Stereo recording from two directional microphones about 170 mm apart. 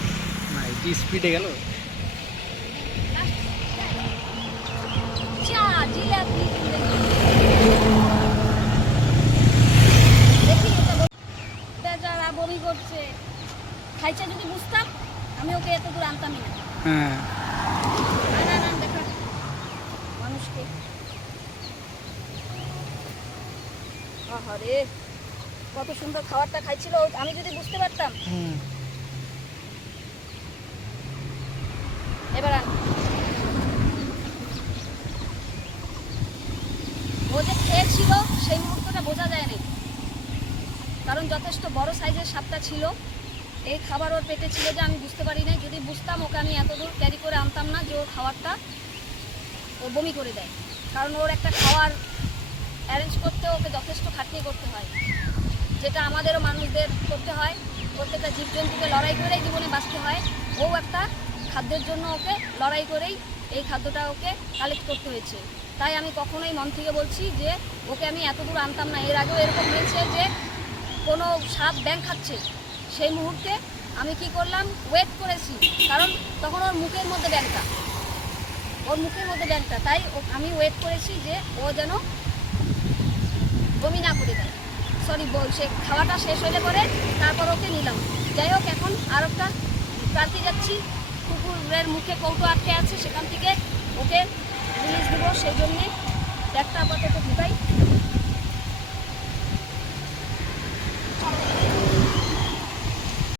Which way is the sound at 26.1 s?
15° left (ahead or behind).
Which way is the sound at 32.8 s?
40° left (ahead or behind).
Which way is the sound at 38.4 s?
Centre (ahead or behind).